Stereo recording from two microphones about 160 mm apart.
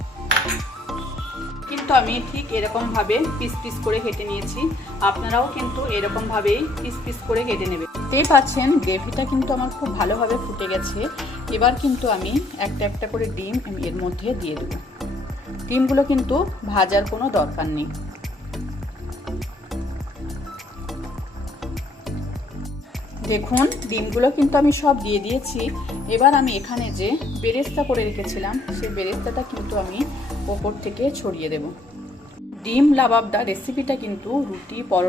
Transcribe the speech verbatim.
কিন্তু আমি ঠিক এরকমভাবে পিস পিস করে কেটে নিয়েছি, আপনারাও কিন্তু এরকমভাবেই পিস পিস করে কেটে নেবেন। দেখতেই পাচ্ছেন গ্রেভিটা কিন্তু আমার খুব ভালোভাবে ফুটে গেছে। এবার কিন্তু আমি একটা একটা করে ডিম এর মধ্যে দিয়ে দেব। ডিমগুলো কিন্তু ভাজার কোনো দরকার নেই। দেখুন ডিমগুলো কিন্তু আমি সব দিয়ে দিয়েছি। এবার আমি এখানে যে বেরেস্তা করে রেখেছিলাম সেই বেরেস্তাটা কিন্তু আমি ওপর থেকে ছড়িয়ে দেব। ডিম লাবাবদা রেসিপিটা কিন্তু রুটি, পরোটা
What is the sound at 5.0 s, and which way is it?
Speech, 5° left (ahead or behind).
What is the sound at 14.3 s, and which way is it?
Speech, 35° left (ahead or behind).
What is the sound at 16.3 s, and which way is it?
Speech, 25° left (ahead or behind).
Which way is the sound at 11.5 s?
35° left (ahead or behind).